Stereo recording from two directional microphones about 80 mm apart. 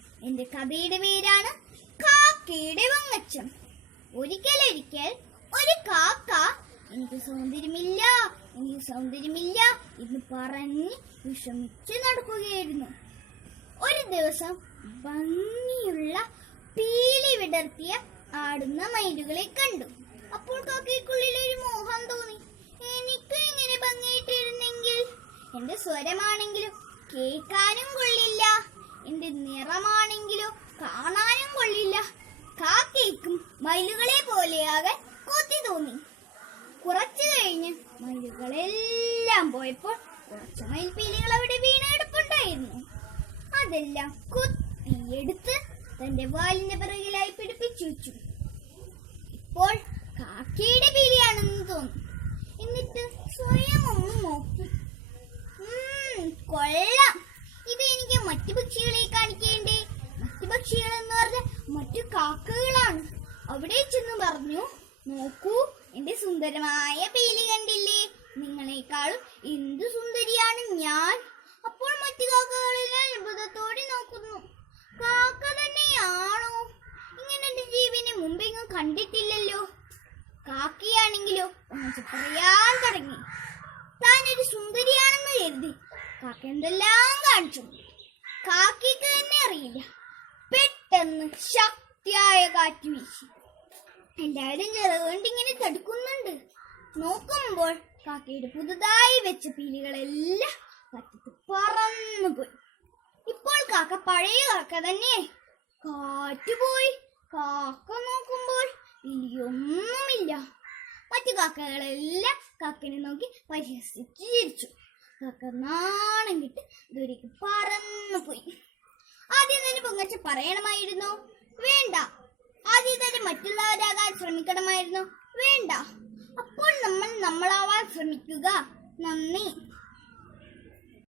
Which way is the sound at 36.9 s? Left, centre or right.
Left.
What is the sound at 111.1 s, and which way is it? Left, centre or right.
A child's voice, left.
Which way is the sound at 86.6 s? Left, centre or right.
Left.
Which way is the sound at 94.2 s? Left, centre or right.
Left.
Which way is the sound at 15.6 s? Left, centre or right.
Left.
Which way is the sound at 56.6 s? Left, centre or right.
Left.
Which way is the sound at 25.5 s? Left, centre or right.
Left.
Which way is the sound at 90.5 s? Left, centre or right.
Left.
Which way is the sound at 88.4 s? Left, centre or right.
Left.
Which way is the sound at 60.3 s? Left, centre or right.
Left.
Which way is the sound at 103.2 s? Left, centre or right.
Left.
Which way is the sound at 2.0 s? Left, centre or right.
Left.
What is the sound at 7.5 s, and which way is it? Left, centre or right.
A child's voice, left.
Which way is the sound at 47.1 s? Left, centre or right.
Centre.